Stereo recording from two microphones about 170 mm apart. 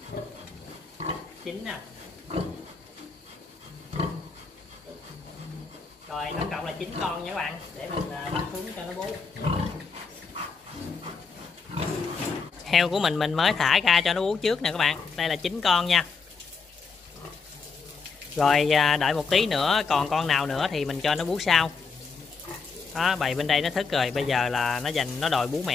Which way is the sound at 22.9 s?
Centre (ahead or behind).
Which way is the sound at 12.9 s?
Centre (ahead or behind).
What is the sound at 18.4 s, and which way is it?
Speech, centre (ahead or behind).